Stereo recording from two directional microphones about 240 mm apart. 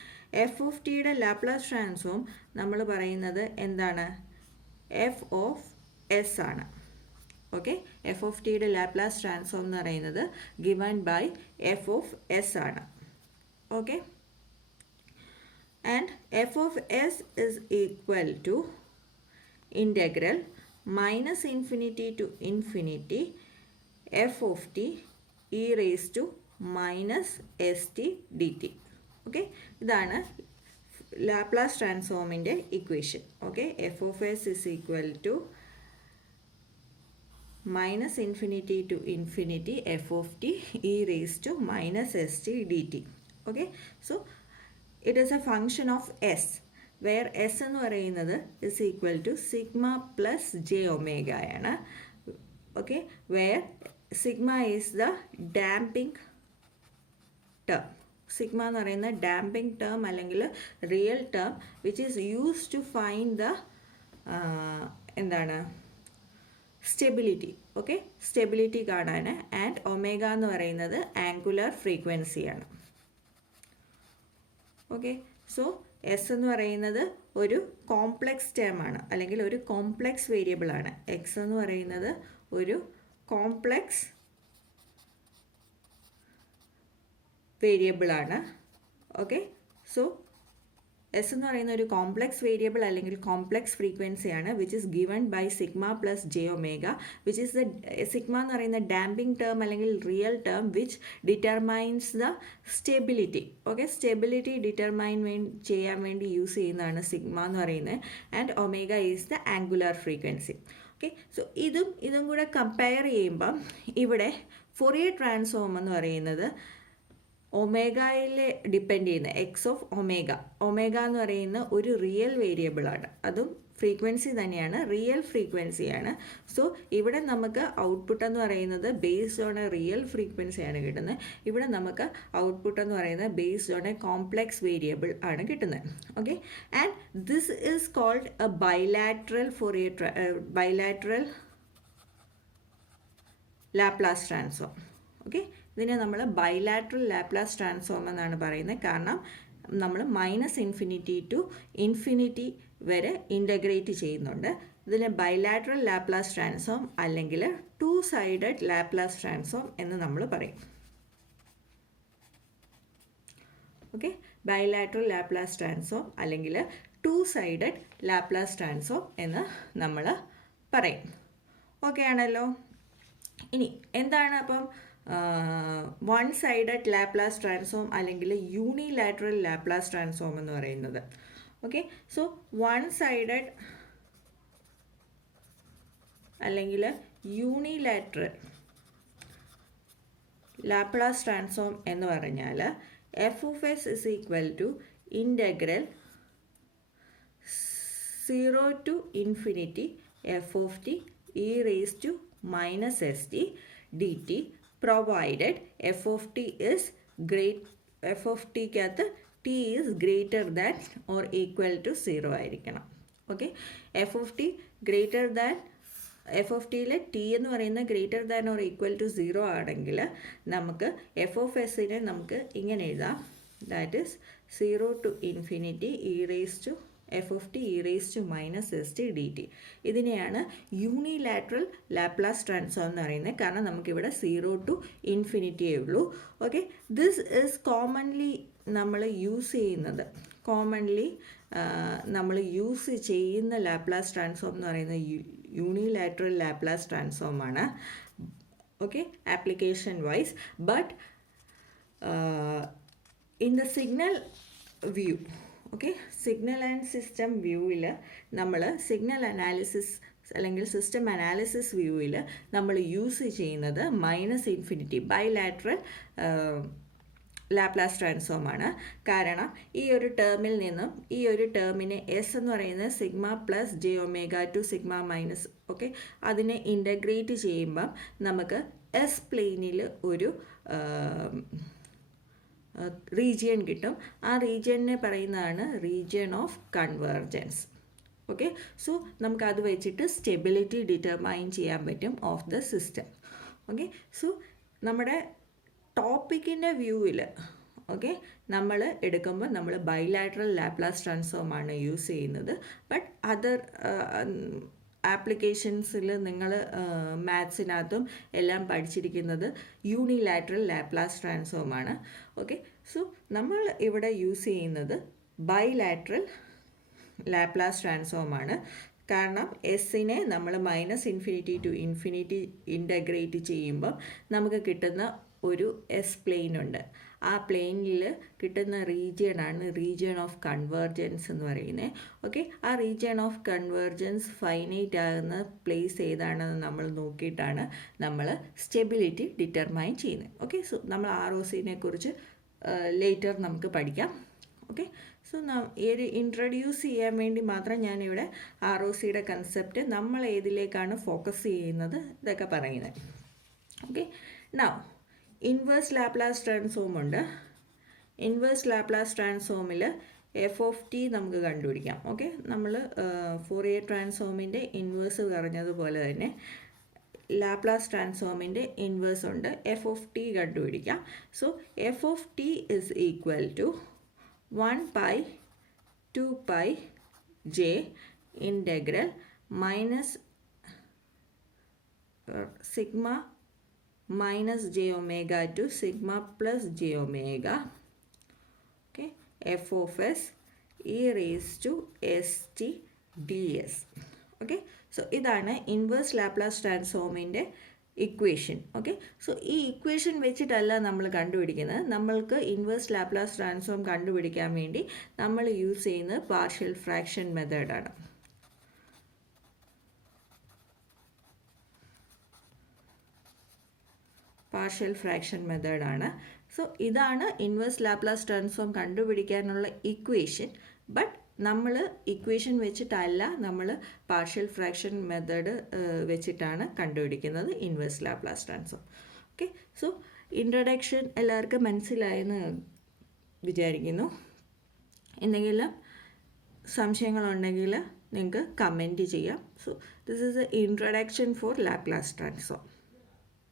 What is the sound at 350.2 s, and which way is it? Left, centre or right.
Speech, right.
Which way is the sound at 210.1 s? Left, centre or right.
Right.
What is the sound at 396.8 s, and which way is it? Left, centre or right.
Speech, right.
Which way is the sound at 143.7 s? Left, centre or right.
Right.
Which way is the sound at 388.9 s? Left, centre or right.
Right.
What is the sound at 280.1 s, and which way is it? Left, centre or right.
Speech, right.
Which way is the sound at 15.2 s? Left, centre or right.
Right.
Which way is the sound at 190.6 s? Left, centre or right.
Right.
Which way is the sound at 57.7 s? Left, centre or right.
Right.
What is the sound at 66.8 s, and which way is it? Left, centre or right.
Speech, right.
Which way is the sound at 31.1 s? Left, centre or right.
Right.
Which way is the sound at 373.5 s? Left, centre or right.
Right.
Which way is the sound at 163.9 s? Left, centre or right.
Right.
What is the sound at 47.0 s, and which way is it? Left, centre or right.
Speech, right.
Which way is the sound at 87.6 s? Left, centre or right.
Right.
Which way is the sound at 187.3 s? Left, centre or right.
Right.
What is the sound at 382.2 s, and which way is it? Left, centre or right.
Speech, right.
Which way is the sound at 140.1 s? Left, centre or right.
Right.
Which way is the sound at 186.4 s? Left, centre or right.
Right.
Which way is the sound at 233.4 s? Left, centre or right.
Right.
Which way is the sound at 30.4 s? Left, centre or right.
Right.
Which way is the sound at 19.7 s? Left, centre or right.
Right.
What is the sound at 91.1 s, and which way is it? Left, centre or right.
A woman's voice, right.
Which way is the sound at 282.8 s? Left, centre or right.
Right.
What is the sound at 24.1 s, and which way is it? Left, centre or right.
A woman's voice, right.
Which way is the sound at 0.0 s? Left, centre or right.
Right.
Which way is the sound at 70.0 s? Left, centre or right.
Right.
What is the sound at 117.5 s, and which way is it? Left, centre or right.
Speech, right.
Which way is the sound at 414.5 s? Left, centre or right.
Right.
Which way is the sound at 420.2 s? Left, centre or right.
Right.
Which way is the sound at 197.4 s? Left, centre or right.
Right.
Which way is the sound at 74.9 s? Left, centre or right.
Right.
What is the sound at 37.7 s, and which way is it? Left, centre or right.
A woman's voice, right.